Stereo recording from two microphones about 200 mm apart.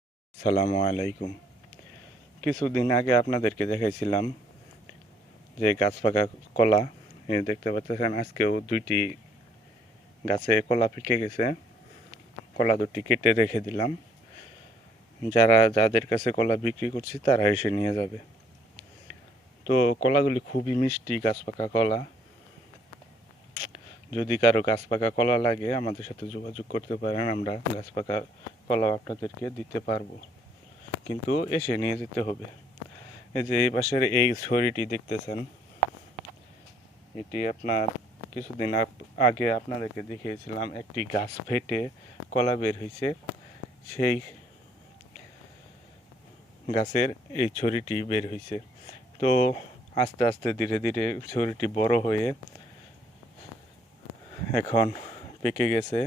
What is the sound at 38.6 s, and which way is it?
Speech, 25° left (ahead or behind).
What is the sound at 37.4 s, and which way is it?
Speech, 40° left (ahead or behind).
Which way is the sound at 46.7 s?
20° left (ahead or behind).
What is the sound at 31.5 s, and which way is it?
Speech, 20° left (ahead or behind).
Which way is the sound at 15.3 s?
20° left (ahead or behind).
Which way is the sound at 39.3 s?
15° left (ahead or behind).